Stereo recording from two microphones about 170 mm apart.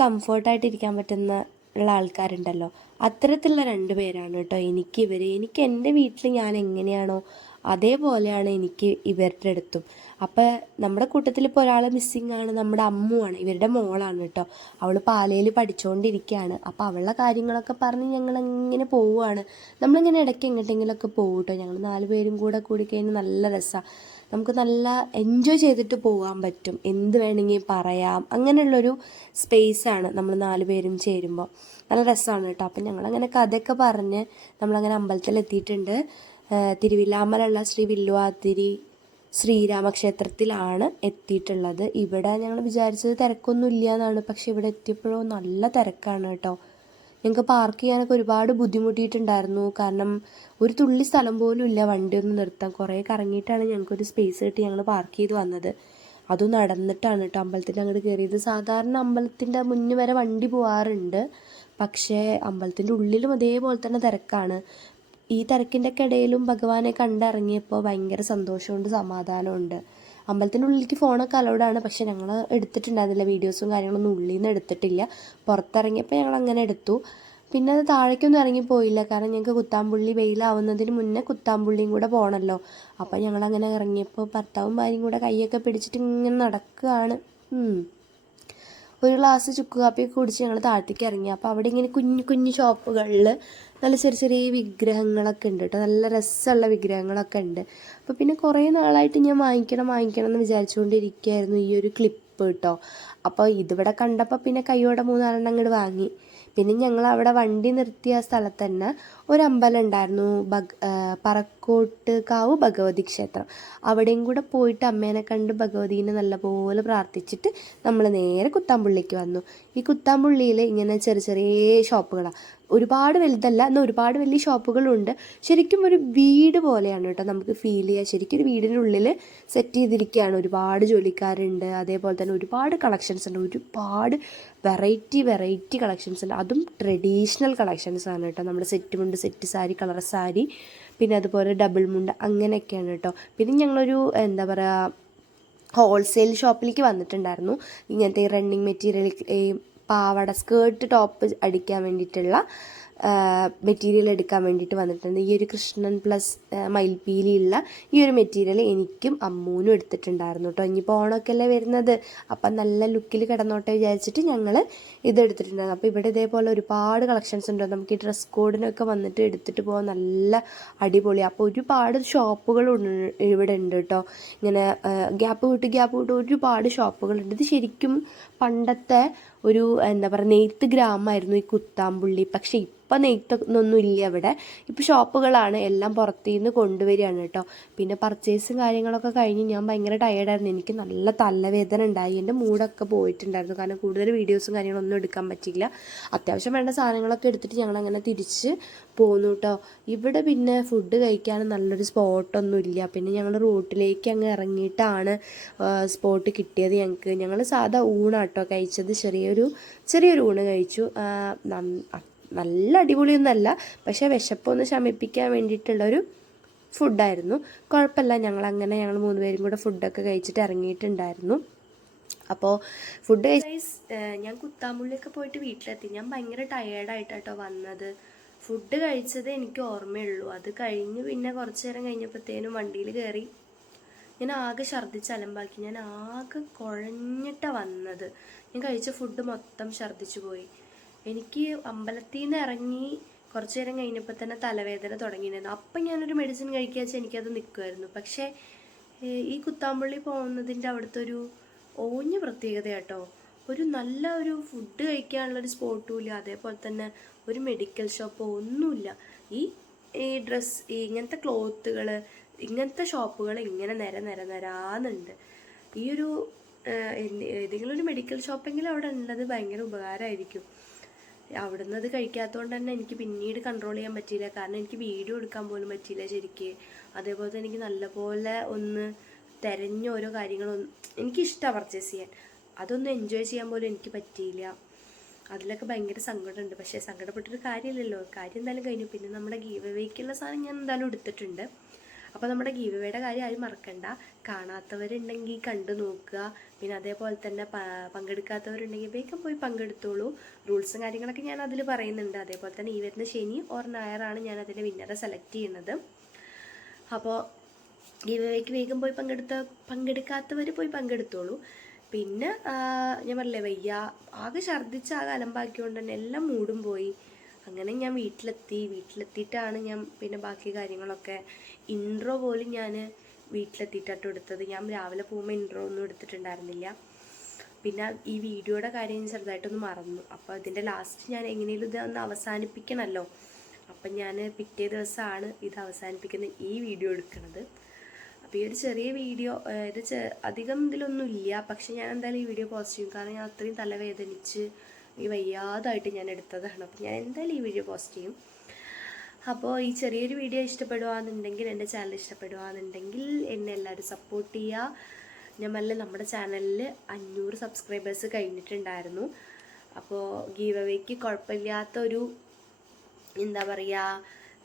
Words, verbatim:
കംഫർട്ടായിട്ടിരിക്കാൻ പറ്റുന്ന ഉള്ള ആൾക്കാരുണ്ടല്ലോ, അത്തരത്തിലുള്ള രണ്ട് പേരാണ് കേട്ടോ എനിക്ക് ഇവർ. എനിക്ക് എൻ്റെ വീട്ടിൽ ഞാൻ എങ്ങനെയാണോ അതേപോലെയാണ് എനിക്ക് ഇവരുടെ അടുത്തും. അപ്പോൾ നമ്മുടെ കൂട്ടത്തിൽ ഇപ്പോൾ ഒരാൾ മിസ്സിങ് ആണ്, നമ്മുടെ അമ്മുവാണ്, ഇവരുടെ മോളാണ് കേട്ടോ. അവൾ പാലയിൽ പഠിച്ചുകൊണ്ടിരിക്കുകയാണ്. അപ്പോൾ അവളുടെ കാര്യങ്ങളൊക്കെ പറഞ്ഞ് ഞങ്ങളിങ്ങനെ പോവുകയാണ്. നമ്മളിങ്ങനെ ഇടയ്ക്ക് എങ്ങോട്ടെങ്കിലുമൊക്കെ പോകും കേട്ടോ. ഞങ്ങൾ നാല് പേരും കൂടെ കൂടിക്കഴിഞ്ഞാൽ നല്ല രസമാണ്. നമുക്ക് നല്ല എൻജോയ് ചെയ്തിട്ട് പോകാൻ പറ്റും. എന്ത് വേണമെങ്കിൽ പറയാം, അങ്ങനെയുള്ളൊരു സ്പേസാണ് നമ്മൾ നാല് പേരും ചേരുമ്പോൾ. നല്ല രസമാണ് കേട്ടോ. അപ്പം ഞങ്ങളങ്ങനെ കഥയൊക്കെ പറഞ്ഞ് നമ്മളങ്ങനെ അമ്പലത്തിലെത്തിയിട്ടുണ്ട്. തിരുവില്ലാമലുള്ള ശ്രീ വില്ലുവാതിരി ശ്രീരാമക്ഷേത്രത്തിലാണ് എത്തിയിട്ടുള്ളത്. ഇവിടെ ഞങ്ങൾ വിചാരിച്ചത് തിരക്കൊന്നും ഇല്ല എന്നാണ്, പക്ഷെ ഇവിടെ എത്തിയപ്പോഴോ നല്ല തിരക്കാണ് കേട്ടോ. ഞങ്ങൾക്ക് പാർക്ക് ചെയ്യാനൊക്കെ ഒരുപാട് ബുദ്ധിമുട്ടിയിട്ടുണ്ടായിരുന്നു. കാരണം ഒരു തുള്ളി സ്ഥലം പോലും ഇല്ല വണ്ടി ഒന്ന് നിർത്താൻ. കുറേ കറങ്ങിയിട്ടാണ് ഞങ്ങൾക്കൊരു സ്പേസ് കിട്ടി ഞങ്ങൾ പാർക്ക് ചെയ്ത് വന്നത്. അതും നടന്നിട്ടാണ് കേട്ടോ അമ്പലത്തിൻ്റെ അങ്ങോട്ട് കയറിയത്. സാധാരണ അമ്പലത്തിൻ്റെ മുന്നിൽ വരെ വണ്ടി പോകാറുണ്ട്, പക്ഷേ അമ്പലത്തിൻ്റെ ഉള്ളിലും അതേപോലെ തന്നെ തിരക്കാണ്. ഈ തിരക്കിൻ്റെ ഒക്കെ ഇടയിലും ഭഗവാനെ കണ്ടിറങ്ങിയപ്പോൾ ഭയങ്കര സന്തോഷമുണ്ട്, സമാധാനമുണ്ട്. അമ്പലത്തിൻ്റെ ഉള്ളിലേക്ക് ഫോണൊക്കെ അലൗഡാണ്, പക്ഷെ ഞങ്ങൾ എടുത്തിട്ടുണ്ടായിരുന്നില്ല. വീഡിയോസും കാര്യങ്ങളൊന്നും ഉള്ളിൽ നിന്ന് എടുത്തിട്ടില്ല. പുറത്തിറങ്ങിയപ്പോൾ ഞങ്ങൾ അങ്ങനെ എടുത്തു. പിന്നെ അത് താഴേക്കൊന്നും ഇറങ്ങിപ്പോയില്ല, കാരണം ഞങ്ങൾക്ക് കുത്താമ്പുള്ളി വെയിലാവുന്നതിന് മുന്നേ കുത്താമ്പുള്ളിയും കൂടെ പോകണമല്ലോ. അപ്പോൾ ഞങ്ങളങ്ങനെ ഇറങ്ങിയപ്പോൾ ഭർത്താവും ഭാര്യയും കൂടെ കൈയൊക്കെ പിടിച്ചിട്ട് ഇങ്ങനെ നടക്കുകയാണ്. ഒരു ഗ്ലാസ് ചുക്ക് കാപ്പിയൊക്കെ കുടിച്ച് ഞങ്ങൾ താഴത്തേക്ക് ഇറങ്ങി. അപ്പോൾ അവിടെ ഇങ്ങനെ കുഞ്ഞു കുഞ്ഞു ഷോപ്പുകളിൽ നല്ല ചെറിയ ചെറിയ വിഗ്രഹങ്ങളൊക്കെ ഉണ്ട് കേട്ടോ. നല്ല രസമുള്ള വിഗ്രഹങ്ങളൊക്കെ ഉണ്ട്. അപ്പോൾ പിന്നെ കുറേ നാളായിട്ട് ഞാൻ വാങ്ങിക്കണം വാങ്ങിക്കണം എന്ന് വിചാരിച്ചുകൊണ്ടിരിക്കുകയായിരുന്നു ഈ ഒരു ക്ലിപ്പ് കേട്ടോ. അപ്പോൾ ഇതിവിടെ കണ്ടപ്പോൾ പിന്നെ കൈയോടെ മൂന്നാലെണ്ണം അങ്ങോട്ട് വാങ്ങി. പിന്നെ ഞങ്ങൾ അവിടെ വണ്ടി നിർത്തിയ സ്ഥലത്ത് തന്നെ ഒരു അമ്പലം ഉണ്ടായിരുന്നു, ഭഗ് പറക്കോട്ടുകാവ് ഭഗവതി ക്ഷേത്രം. അവിടെയും കൂടെ പോയിട്ട് അമ്മേനെ കണ്ട് ഭഗവതീനെ നല്ലപോലെ പ്രാർത്ഥിച്ചിട്ട് നമ്മൾ നേരെ കുത്താമ്പുള്ളിക്ക് വന്നു. ഈ കുത്താമ്പുള്ളിയിൽ ഇങ്ങനെ ചെറിയ ചെറിയ ഷോപ്പുകളാണ്. ഒരുപാട് വലുതല്ല, എന്നാൽ ഒരുപാട് വലിയ ഷോപ്പുകളുണ്ട്. ശരിക്കും ഒരു വീട് പോലെയാണ് കേട്ടോ നമുക്ക് ഫീൽ ചെയ്യുക. ശരിക്കും ഒരു വീടിൻ്റെ ഉള്ളിൽ സെറ്റ് ചെയ്തിരിക്കുകയാണ്. ഒരുപാട് ജോലിക്കാരുണ്ട്, അതേപോലെ തന്നെ ഒരുപാട് കളക്ഷൻസ് ഉണ്ട്. ഒരുപാട് വെറൈറ്റി വെറൈറ്റി കളക്ഷൻസ് ഉണ്ട്. അതും ട്രഡീഷണൽ കളക്ഷൻസ് ആണ് കേട്ടോ. നമ്മുടെ സെറ്റ് മുണ്ട്, സെറ്റ് സാരി, കളർ സാരി, പിന്നെ അതുപോലെ ഡബിൾ മുണ്ട്, അങ്ങനെയൊക്കെയാണ് കേട്ടോ. പിന്നെ ഞങ്ങളൊരു എന്താ പറയുക ഹോൾസെയിൽ ഷോപ്പിലേക്ക് വന്നിട്ടുണ്ടായിരുന്നു. ഇങ്ങനത്തെ റണ്ണിങ് മെറ്റീരിയൽ, പാവാട, സ്കേർട്ട്, ടോപ്പ് അടിക്കാൻ വേണ്ടിയിട്ടുള്ള മെറ്റീരിയൽ എടുക്കാൻ വേണ്ടിയിട്ട് വന്നിട്ടുണ്ട്. ഈ ഒരു കൃഷ്ണൻ പ്ലസ് മയിൽപ്പീലിയുള്ള ഈ ഒരു മെറ്റീരിയൽ എനിക്കും അമ്മൂനും എടുത്തിട്ടുണ്ടായിരുന്നു കേട്ടോ. ഇനിയിപ്പോൾ ഓണമൊക്കെ അല്ലേ വരുന്നത്, അപ്പം നല്ല ലുക്കിൽ കിടന്നോട്ടെ വിചാരിച്ചിട്ട് ഞങ്ങൾ ഇത് എടുത്തിട്ടുണ്ടായിരുന്നു. അപ്പോൾ ഇവിടെ ഇതേപോലെ ഒരുപാട് കളക്ഷൻസ് ഉണ്ട്. നമുക്ക് ഈ ഡ്രസ് കോഡിനൊക്കെ വന്നിട്ട് എടുത്തിട്ട് പോകാൻ നല്ല അടിപൊളി. അപ്പോൾ ഒരുപാട് ഷോപ്പുകൾ ഇവിടെ ഉണ്ട് കേട്ടോ. ഇങ്ങനെ ഗ്യാപ്പ് വിട്ട് ഗ്യാപ്പ് വിട്ട് ഒരുപാട് ഷോപ്പുകളുണ്ട്. ഇത് ശരിക്കും പണ്ടത്തെ ഒരു എന്താ പറയുക നെയ്ത്ത് ഗ്രാമമായിരുന്നു ഈ കുത്താമ്പുള്ളി. പക്ഷേ ഇപ്പം നെയ്ത്തൊന്നും ഇല്ല ഇവിടെ. ഇപ്പോൾ ഷോപ്പുകളാണ്, എല്ലാം പുറത്തു നിന്ന് കൊണ്ടുവരികയാണ് കേട്ടോ. പിന്നെ പർച്ചേസും കാര്യങ്ങളൊക്കെ കഴിഞ്ഞ് ഞാൻ ഭയങ്കര ടയേർഡായിരുന്നു. എനിക്ക് നല്ല തലവേദന ഉണ്ടായി, എൻ്റെ മൂഡൊക്കെ പോയിട്ടുണ്ടായിരുന്നു. കാരണം കൂടുതൽ വീഡിയോസും കാര്യങ്ങളൊന്നും എടുക്കാൻ പറ്റില്ല. അത്യാവശ്യം വേണ്ട സാധനങ്ങളൊക്കെ എടുത്തിട്ട് ഞങ്ങളങ്ങനെ തിരിച്ച് പോന്നു കേട്ടോ. ഇവിടെ പിന്നെ ഫുഡ് കഴിക്കാൻ നല്ലൊരു സ്പോട്ടൊന്നും ഇല്ല. പിന്നെ ഞങ്ങൾ റോട്ടിലേക്ക് അങ്ങ് ഇറങ്ങിയിട്ടാണ് സ്പോട്ട് കിട്ടിയത് ഞങ്ങൾക്ക്. ഞങ്ങൾ സാധാ ഊണാട്ടോ കഴിച്ചത്. ചെറിയൊരു ചെറിയൊരു ഊണ് കഴിച്ചു. നല്ല അടിപൊളിയൊന്നുമല്ല, പക്ഷേ വിശപ്പൊന്ന് ശമിപ്പിക്കാൻ വേണ്ടിയിട്ടുള്ളൊരു ഫുഡായിരുന്നു. കുഴപ്പമില്ല. ഞങ്ങളങ്ങനെ ഞങ്ങൾ മൂന്ന് പേരും കൂടെ ഫുഡൊക്കെ കഴിച്ചിട്ട് ഇറങ്ങിയിട്ടുണ്ടായിരുന്നു. അപ്പോൾ ഫുഡ് കഴിച്ച് ഞാൻ കുത്താമ്പുള്ളിയൊക്കെ പോയിട്ട് വീട്ടിലെത്തി. ഞാൻ ഭയങ്കര ടയേർഡായിട്ടോ വന്നത്. ഫുഡ് കഴിച്ചത് എനിക്ക് ഓർമ്മയുള്ളൂ. അത് കഴിഞ്ഞ് പിന്നെ കുറച്ച് നേരം കഴിഞ്ഞപ്പോഴത്തേനും വണ്ടിയിൽ കയറി ഞാൻ ആകെ ഛർദ്ദിച്ച് അലമ്പാക്കി. ഞാൻ ആകെ കുഴഞ്ഞിട്ടാണ് വന്നത്. ഞാൻ കഴിച്ച ഫുഡ് മൊത്തം ഛർദ്ദിച്ചു പോയി. എനിക്ക് അമ്പലത്തിൽ നിന്ന് ഇറങ്ങി കുറച്ച് നേരം കഴിഞ്ഞപ്പോൾ തന്നെ തലവേദന തുടങ്ങിയിരുന്നു. അപ്പം ഞാനൊരു മെഡിസിൻ കഴിക്കുക വെച്ചാൽ എനിക്കത് നിൽക്കുമായിരുന്നു. പക്ഷേ ഈ കുത്താമ്പുള്ളി പോകുന്നതിൻ്റെ അവിടുത്തെ ഒരു ഓഞ്ഞ പ്രത്യേകത കേട്ടോ. ഒരു നല്ല ഒരു ഫുഡ് കഴിക്കാനുള്ളൊരു സ്പോട്ടും ഇല്ല, അതേപോലെ തന്നെ ഒരു മെഡിക്കൽ ഷോപ്പോ ഒന്നുമില്ല. ഈ ഈ ഡ്രസ്സ് ഈ ഇങ്ങനത്തെ ക്ലോത്തുകൾ ഇങ്ങനത്തെ ഷോപ്പുകൾ ഇങ്ങനെ നിര നിര നിരാന്നുണ്ട്. ഈ ഒരു ഏതെങ്കിലും ഒരു മെഡിക്കൽ ഷോപ്പെങ്കിലും അവിടെ ഉള്ളത് ഭയങ്കര ഉപകാരമായിരിക്കും. അവിടെ നിന്ന് അത് കഴിക്കാത്തതുകൊണ്ട് തന്നെ എനിക്ക് പിന്നീട് കൺട്രോൾ ചെയ്യാൻ പറ്റിയില്ല. കാരണം എനിക്ക് വീഡിയോ എടുക്കാൻ പോലും പറ്റിയില്ല ശരിക്ക്. അതേപോലെ തന്നെ എനിക്ക് നല്ലപോലെ ഒന്ന് തിരഞ്ഞ ഓരോ കാര്യങ്ങളൊന്നും എനിക്കിഷ്ടമാണ് പർച്ചേസ് ചെയ്യാൻ, അതൊന്നും എൻജോയ് ചെയ്യാൻ പോലും എനിക്ക് പറ്റിയില്ല. അതിലൊക്കെ ഭയങ്കര സങ്കടമുണ്ട്. പക്ഷേ സങ്കടപ്പെട്ടൊരു കാര്യമില്ലല്ലോ, കാര്യം എന്തായാലും കഴിഞ്ഞു. പിന്നെ നമ്മുടെ ഗീവ് അവേക്കുള്ള സാധനം ഞാൻ എന്തായാലും എടുത്തിട്ടുണ്ട്. അപ്പോൾ നമ്മുടെ ഗീവ് അവേയുടെ കാര്യം ആരും മറക്കണ്ട. കാണാത്തവരുണ്ടെങ്കിൽ കണ്ടു നോക്കുക. പിന്നെ അതേപോലെ തന്നെ പങ്കെടുക്കാത്തവരുണ്ടെങ്കിൽ വേഗം പോയി പങ്കെടുത്തോളൂ. റൂൾസും കാര്യങ്ങളൊക്കെ ഞാൻ അതിൽ പറയുന്നുണ്ട്. അതേപോലെ തന്നെ ഈ വരുന്ന ശനി ഓർ ഞായറാണ് ഞാൻ അതിൻ്റെ വിന്നറെ സെലക്ട് ചെയ്യുന്നത്. അപ്പോൾ ഗീവ് അവേക്ക് വേഗം പോയി പങ്കെടുത്ത പങ്കെടുക്കാത്തവർ പോയി പങ്കെടുത്തോളൂ. പിന്നെ ഞാൻ പറഞ്ഞില്ലേ വയ്യ, ആകെ ഛർദ്ദിച്ച് ആകെ അലമ്പാക്കിക്കൊണ്ട് തന്നെ എല്ലാം മൂടും പോയി. അങ്ങനെ ഞാൻ വീട്ടിലെത്തി. വീട്ടിലെത്തിയിട്ടാണ് ഞാൻ പിന്നെ ബാക്കി കാര്യങ്ങളൊക്കെ ഇൻട്രോ പോലും ഞാൻ വീട്ടിലെത്തിയിട്ടാട്ടോ എടുത്തത്. ഞാൻ രാവിലെ പോകുമ്പോൾ ഇൻട്രോ ഒന്നും എടുത്തിട്ടുണ്ടായിരുന്നില്ല. പിന്നെ ഈ വീഡിയോയുടെ കാര്യം ഞാൻ ചെറുതായിട്ടൊന്ന് മറന്നു. അപ്പോൾ ഇതിൻ്റെ ലാസ്റ്റ് ഞാൻ എങ്ങനെയും ഇതൊന്ന് അവസാനിപ്പിക്കണമല്ലോ. അപ്പം ഞാൻ പിറ്റേ ദിവസമാണ് ഇത് അവസാനിപ്പിക്കുന്ന ഈ വീഡിയോ എടുക്കുന്നത്. അപ്പോൾ ഈ ഒരു ചെറിയ വീഡിയോ ഇത് അധികം ഇതിലൊന്നും ഇല്ല, പക്ഷെ ഞാൻ എന്തായാലും ഈ വീഡിയോ പോസ്റ്റ് ചെയ്യും. കാരണം ഞാൻ അത്രയും തലവേദനിച്ച് ഈ വയ്യാതായിട്ട് ഞാൻ എടുത്തതാണ്. അപ്പോൾ ഞാൻ എന്തായാലും ഈ വീഡിയോ പോസ്റ്റ് ചെയ്യും. അപ്പോൾ ഈ ചെറിയൊരു വീഡിയോ ഇഷ്ടപ്പെടുകയാണെന്നുണ്ടെങ്കിൽ, എൻ്റെ ചാനൽ ഇഷ്ടപ്പെടുകയാണെന്നുണ്ടെങ്കിൽ എന്നെ എല്ലാവരും സപ്പോർട്ട് ചെയ്യുക. ഞാൻ നല്ല നമ്മുടെ ചാനലിൽ അഞ്ഞൂറ് സബ്സ്ക്രൈബേഴ്സ് കഴിഞ്ഞിട്ടുണ്ടായിരുന്നു. അപ്പോൾ ഗീവ് അവേക്ക് കുഴപ്പമില്ലാത്തൊരു എന്താ പറയുക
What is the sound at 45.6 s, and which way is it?
A woman's voice, 25° right (ahead or behind).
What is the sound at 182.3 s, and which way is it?
A woman's voice, 15° right (ahead or behind).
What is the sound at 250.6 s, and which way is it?
Speech, 10° left (ahead or behind).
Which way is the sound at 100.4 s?
25° right (ahead or behind).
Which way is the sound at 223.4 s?
10° left (ahead or behind).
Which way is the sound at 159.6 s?
20° right (ahead or behind).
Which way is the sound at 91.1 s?
25° right (ahead or behind).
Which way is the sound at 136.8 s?
20° right (ahead or behind).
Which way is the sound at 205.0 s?
15° right (ahead or behind).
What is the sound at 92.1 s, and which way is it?
A woman's voice, 35° right (ahead or behind).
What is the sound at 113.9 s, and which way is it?
A woman's voice, 15° right (ahead or behind).